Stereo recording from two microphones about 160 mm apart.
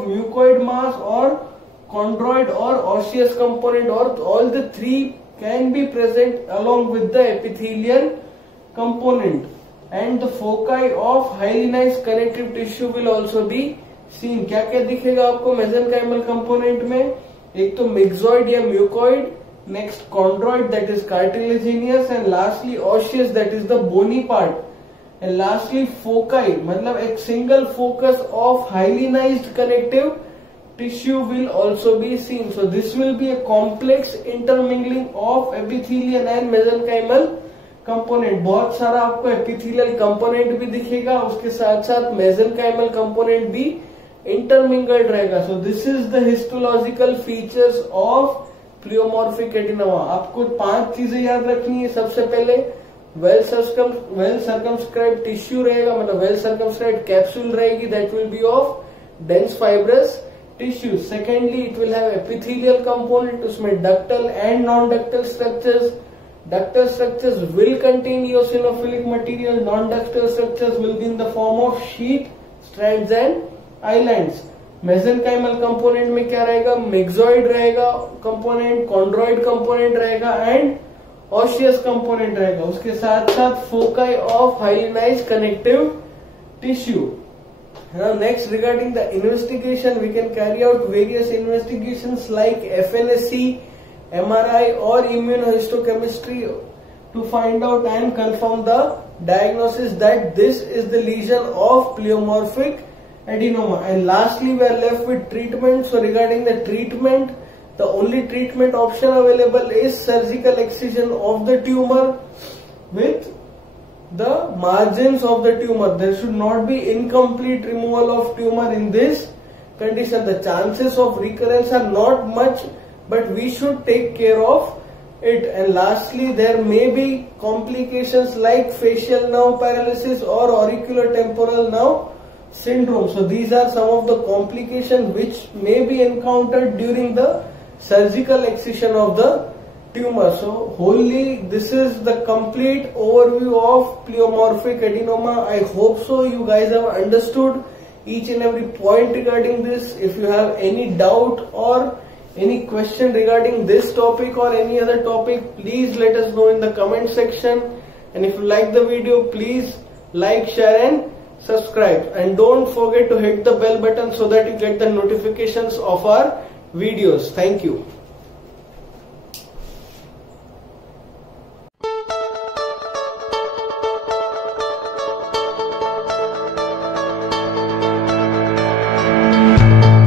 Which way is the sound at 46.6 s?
15° right (ahead or behind).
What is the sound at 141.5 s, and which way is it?
A man's voice, 15° right (ahead or behind).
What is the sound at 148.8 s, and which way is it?
A man's voice, 15° right (ahead or behind).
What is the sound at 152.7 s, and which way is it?
A man's voice, 10° right (ahead or behind).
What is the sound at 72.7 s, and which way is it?
Speech, 15° right (ahead or behind).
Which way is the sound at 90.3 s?
15° right (ahead or behind).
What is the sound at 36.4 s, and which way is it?
Speech, 15° right (ahead or behind).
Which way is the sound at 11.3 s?
10° right (ahead or behind).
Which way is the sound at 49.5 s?
15° right (ahead or behind).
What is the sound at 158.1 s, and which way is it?
Speech, 10° right (ahead or behind).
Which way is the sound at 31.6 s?
15° right (ahead or behind).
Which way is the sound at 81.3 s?
15° right (ahead or behind).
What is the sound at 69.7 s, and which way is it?
Speech, 10° right (ahead or behind).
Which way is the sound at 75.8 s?
15° right (ahead or behind).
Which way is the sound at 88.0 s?
15° right (ahead or behind).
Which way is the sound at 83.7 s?
5° right (ahead or behind).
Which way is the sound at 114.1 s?
15° right (ahead or behind).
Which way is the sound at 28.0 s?
10° right (ahead or behind).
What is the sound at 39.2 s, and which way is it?
Speech, 15° right (ahead or behind).